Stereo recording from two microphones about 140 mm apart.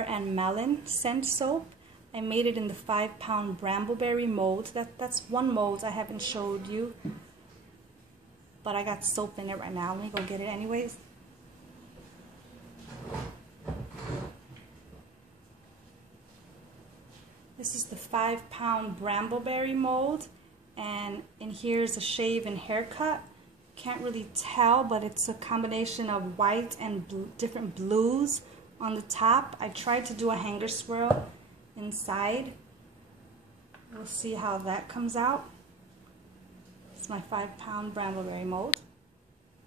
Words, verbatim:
and Malin scent soap. I made it in the five pound Brambleberry mold. That, that's one mold I haven't showed you. But I got soap in it right now. Let me go get it anyways. This is the five pound Brambleberry mold. And in here is a shave and haircut. Can't really tell, but it's a combination of white and blue, different blues on the top. I tried to do a hanger swirl inside. We'll see how that comes out. It's my five pound Brambleberry mold.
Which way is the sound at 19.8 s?
45° right (ahead or behind).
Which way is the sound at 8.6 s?
40° right (ahead or behind).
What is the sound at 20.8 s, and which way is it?
A woman's voice, 40° right (ahead or behind).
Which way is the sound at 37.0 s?
40° right (ahead or behind).